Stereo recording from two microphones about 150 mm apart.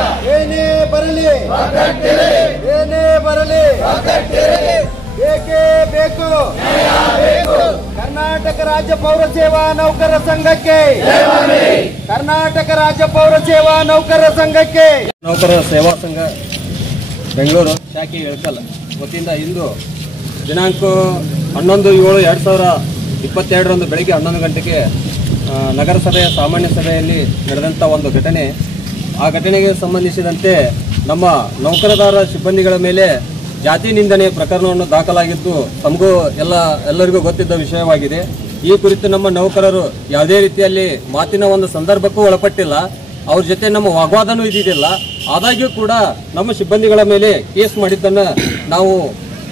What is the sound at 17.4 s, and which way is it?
Speech, 40° left (ahead or behind).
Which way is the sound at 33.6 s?
15° left (ahead or behind).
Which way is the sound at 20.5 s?
20° left (ahead or behind).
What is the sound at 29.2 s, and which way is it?
A man's voice, 35° left (ahead or behind).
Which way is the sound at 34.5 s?
25° left (ahead or behind).